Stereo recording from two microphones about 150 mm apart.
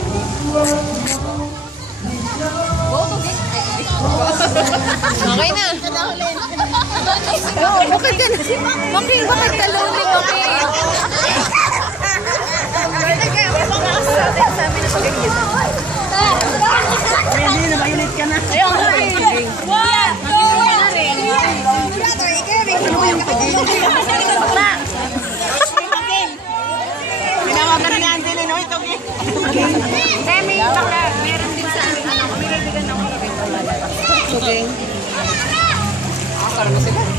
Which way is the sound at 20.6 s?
40° left (ahead or behind).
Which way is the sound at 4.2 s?
15° left (ahead or behind).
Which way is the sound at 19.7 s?
5° left (ahead or behind).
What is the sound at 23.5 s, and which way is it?
Chatter, 50° left (ahead or behind).